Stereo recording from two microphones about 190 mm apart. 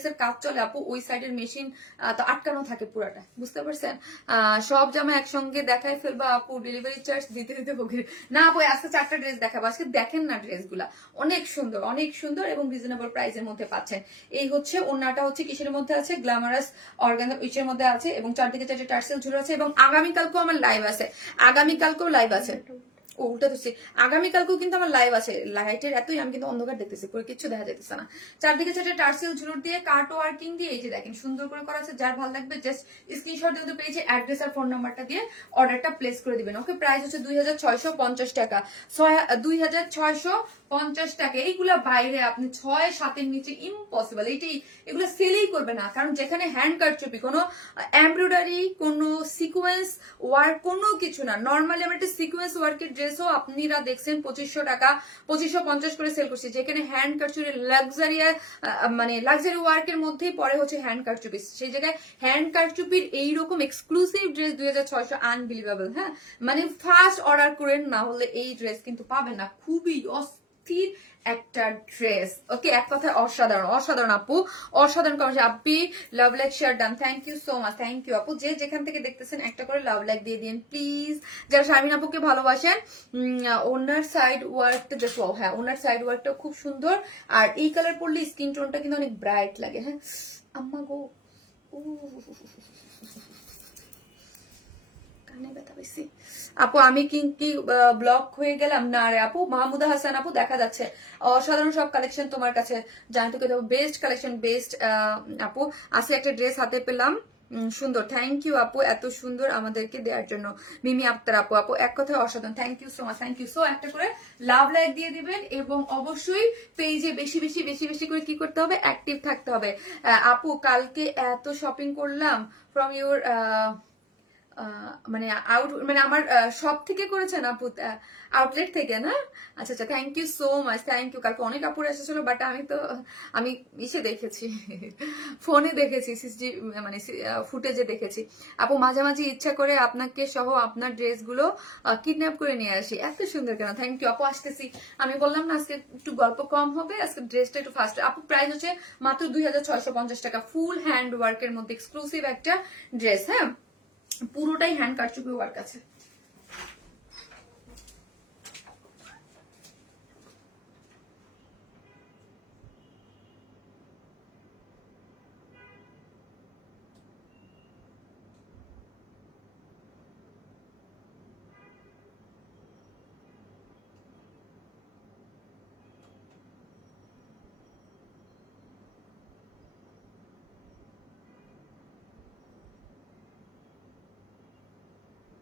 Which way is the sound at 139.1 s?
15° right (ahead or behind).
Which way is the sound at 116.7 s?
15° right (ahead or behind).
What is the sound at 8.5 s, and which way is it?
Speech, 15° right (ahead or behind).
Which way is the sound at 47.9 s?
15° right (ahead or behind).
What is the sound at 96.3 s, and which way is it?
A woman's voice, 20° right (ahead or behind).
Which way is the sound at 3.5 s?
20° right (ahead or behind).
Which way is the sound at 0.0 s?
15° right (ahead or behind).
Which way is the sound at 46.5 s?
20° right (ahead or behind).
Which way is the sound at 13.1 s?
20° right (ahead or behind).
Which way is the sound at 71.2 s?
15° right (ahead or behind).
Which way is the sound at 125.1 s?
15° right (ahead or behind).